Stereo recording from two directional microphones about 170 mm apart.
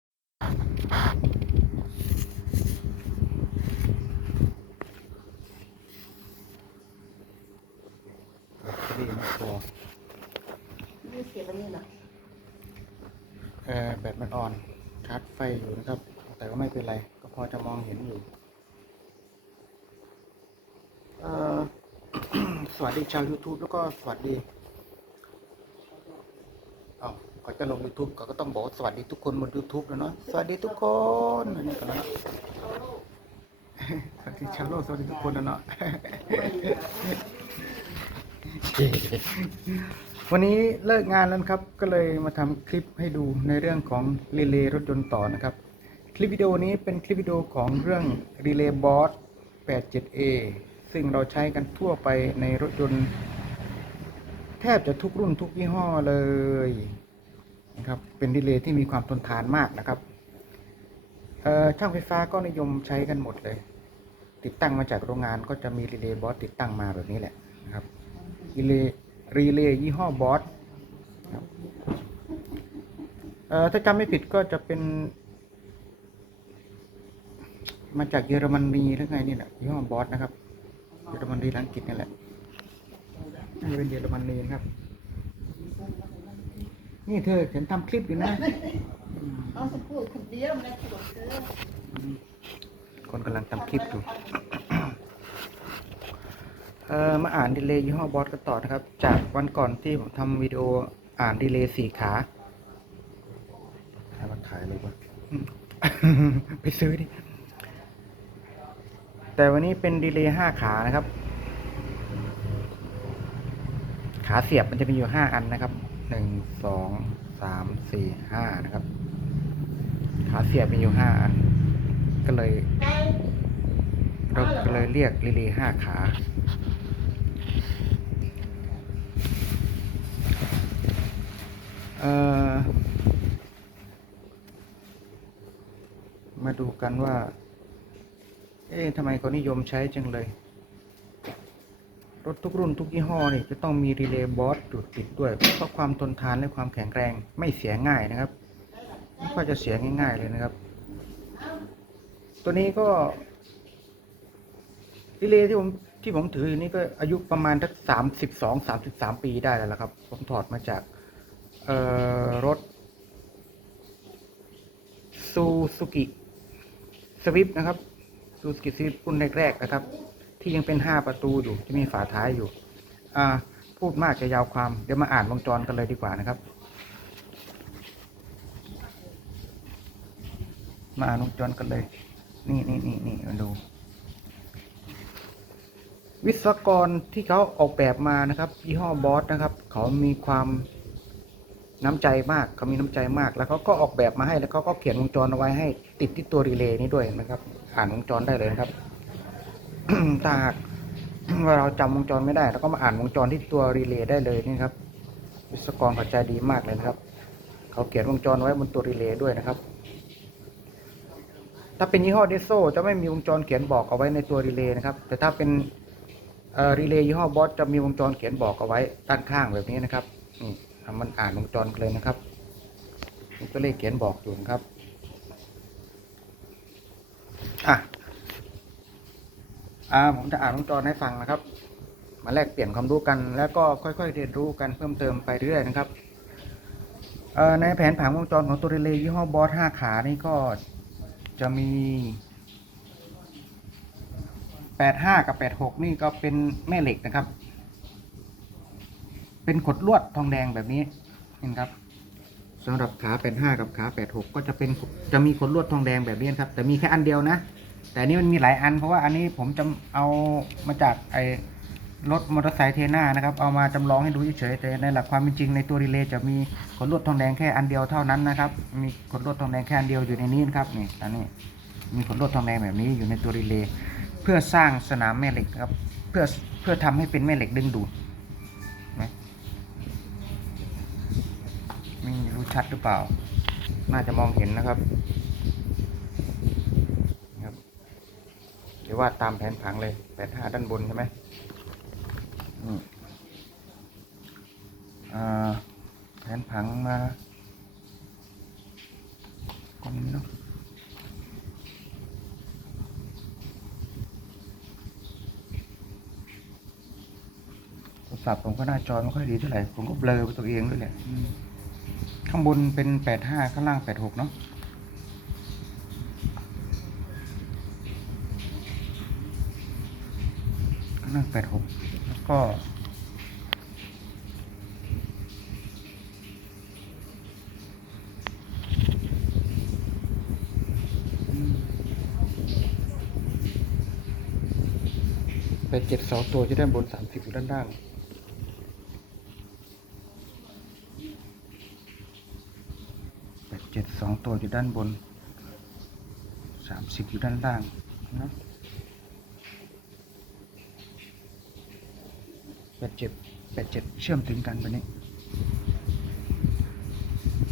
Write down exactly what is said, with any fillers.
ดีมากพอนี่เสียบอันนี้เหรอเออแบตมันอ่อนชาร์จไฟอยู่นะครับแต่ก็ไม่เป็นไรก็พอจะมองเห็นอยู่เออ สวัสดีชาว YouTube แล้วก็สวัสดีอ๋อก่อนจะลง YouTube ก็ก็ต้องบอกสวัสดีทุกคนบน YouTube แล้วเนาะสวัสดีทุกคนนี่กันแล้วสวัสดีชาวโลกสวัสดีทุกคนแล้วเนาะ วันนี้เลิกงานแล้วครับก็เลยมาทำคลิปให้ดูในเรื่องของรีเลย์รถยนต์ต่อนะครับคลิปวิดีโอนี้เป็นคลิปวิดีโอของเรื่องรีเลย์บอส แปดเจ็ดเอ ซึ่งเราใช้กันทั่วไปในรถยนต์แทบจะทุกรุ่นทุกยี่ห้อเลยนะครับเป็นรีเลย์ที่มีความทนทานมากนะครับช่างไฟฟ้าก็นิยมใช้กันหมดเลยติดตั้งมาจากโรงงานก็จะมีรีเลย์บอสติดตั้งมาแบบนี้แหละนะครับรีเลย์รีเลย์ยี่ห้อบอสครับถ้าจำไม่ผิดก็จะเป็นมาจากเยอรมนีหรือไงนี่แหละยี่ห้อบอสนะครับเยอรมนีอังกฤษนี่แหละนี่เป็นเยอรมนีครับนี่เธอเห็นทำคลิปอยู่นะเอาสักพูดคนเดียวนะคนกำลังทำคลิปอยู่เอ่อมาอ่านดีเลย์ยี่ห้อบอสกันต่อนะครับจากวันก่อนที่ผมทำวิดีโออ่านดีเลย์สี่ขาให้มันขายเลยป่ะ ไปซื้อดิแต่วันนี้เป็นดีเลย์ห้าขานะครับขาเสียบมันจะมีอยู่ห้าอันนะครับหนึ่งสองสามสี่ห้านะครับขาเสียบมีอยู่ห้าอันก็เลยเราก็เลยเรียกรีเลย์ห้าขาเอ่อมาดูกันว่าเอ๊ะทำไมเขานิยมใช้จังเลยรถทุกรุ่นทุกยี่ห้อนี่จะต้องมีรีเลย์บอสจุดติดด้วยเพราะความทนทานและความแข็งแรงไม่เสียง่ายนะครับไม่ค่อยจะเสียง่ายๆเลยนะครับตัวนี้ก็รีเลย์ที่ผมที่ผมถืออยู่นี่ก็อายุประมาณสักสามสิบสอง สามสิบสามปีได้แล้วละครับผมถอดมาจากเอ่อรถซูซูกิสวิฟต์นะครับซูซูกิสวิฟต์รุ่นแรกๆนะครับที่ยังเป็นห้าประตูอยู่ที่มีฝาท้ายอยู่อ่าพูดมากจะยาวความเดี๋ยวมาอ่านวงจรกันเลยดีกว่านะครับมาอ่านวงจรกันเลยนี่นี่นี่นี่มาดูวิศวกรที่เขาออกแบบมานะครับยี่ห้อบอสนะครับเขามีความ น้ำใจมากเขามีน้ำใจมากแล้วเขาก็ออกแบบมาให้แล้วเขาก็เขียนวงจรเอาไว้ให้ติดที่ตัวรีเลย์นี้ด้วยนะครับอ่านวงจรได้เลยนะครับ ถ้าหากว่าเราจำวงจรไม่ได้เราก็มาอ่านวงจรที่ตัวรีเลย์ได้เลยนี่ครับวิศวกรเขาใจดีมากเลยนะครับเขาเขียนวงจรไว้บนตัวรีเลย์ด้วยนะครับถ้าเป็นยี่ห้อเดโซจะไม่มีวงจรเขียนบอกเอาไว้ในตัวรีเลย์นะครับแต่ถ้าเป็นรีเลย์ยี่ห้อบอสจะมีวงจรเขียนบอกเอาไว้ด้านข้างแบบนี้นะครับนี่มันอ่านวงจรเลยนะครับตัวเลขเขียนบอกอยู่ครับอ่ะอ่าผมจะอ่านวงจรให้ฟังนะครับมาแลกเปลี่ยนความรู้กันแล้วก็ค่อยๆเรียนรู้กันเพิ่มเติมไปเรื่อยๆนะครับในแผนผังวงจรของตัวรีเลย์ยี่ห้อบอสห้าขานี่ก็จะมีแปดห้ากับแปดหกนี่ก็เป็นแม่เหล็กนะครับเป็นขดลวดทองแดงแบบนี้เห็นครับสำหรับขาแปดห้ากับขาแปดหกก็จะเป็นจะมีขดลวดทองแดงแบบนี้ครับแต่มีแค่อันเดียวนะแต่นี้มันมีหลายอันเพราะว่าอันนี้ผมจะเอามาจากไอ้รถมอเตอร์ไซค์เทน่านะครับเอามาจำลองให้ดูเฉยๆแต่ในหลักความเป็นจริงในตัวรีเลย์จะมีขดลวดทองแดงแค่อันเดียวเท่านั้นนะครับมีขดลวดทองแดงแค่อันเดียวอยู่ในนี้ครับนี่อันนี้มีขดลวดทองแดงแบบนี้อยู่ในตัวรีเลย์เพื่อสร้างสนามแม่เหล็กครับเพื่อเพื่อทำให้เป็นแม่เหล็กดึงดูดนะไม่รู้ชัดหรือเปล่าน่าจะมองเห็นนะครับครับเดี๋ยววาดตามแผนผังเลยแปดห้าด้านบนใช่ไหมแผนผังมาก่อนนี้เนาะโทรศัพท์ผมก็หน้าจอไม่ค่อยดีเท่าไหร่ผมก็เบลอไปตัวเองด้วยแหละข้างบนเป็นแปดห้าข้างล่างแปดหกเนาะข้างล่างแปดหกแล้วก็แปดเจ็ดสองตัวจะด้านบนสามสิบอยู่ด้านล่างแปดเจ็ดสองตัวอยู่ด้านบนสามสิบอยู่ด้านล่างนะแปดเจ็ดแปดเจ็ดเชื่อมถึงกันแบบนี้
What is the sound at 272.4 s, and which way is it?
Speech, 10° right (ahead or behind).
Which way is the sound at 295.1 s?
15° right (ahead or behind).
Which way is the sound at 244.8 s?
10° right (ahead or behind).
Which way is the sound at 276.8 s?
10° right (ahead or behind).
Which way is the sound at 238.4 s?
15° right (ahead or behind).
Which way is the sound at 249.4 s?
10° right (ahead or behind).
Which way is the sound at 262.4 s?
10° right (ahead or behind).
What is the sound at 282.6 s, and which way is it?
Speech, 15° right (ahead or behind).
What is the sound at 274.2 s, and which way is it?
Speech, 5° right (ahead or behind).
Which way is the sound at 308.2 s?
15° right (ahead or behind).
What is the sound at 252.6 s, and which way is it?
A man's voice, 15° right (ahead or behind).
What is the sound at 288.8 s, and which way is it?
Speech, 15° right (ahead or behind).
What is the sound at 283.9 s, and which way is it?
Speech, 15° right (ahead or behind).